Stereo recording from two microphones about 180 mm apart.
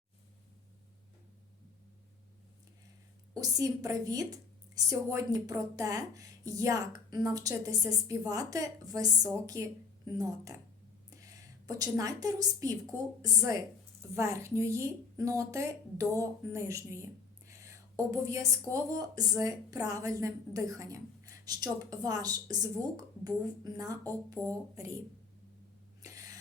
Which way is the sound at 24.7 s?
15° right (ahead or behind).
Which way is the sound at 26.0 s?
20° right (ahead or behind).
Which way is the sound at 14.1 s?
15° right (ahead or behind).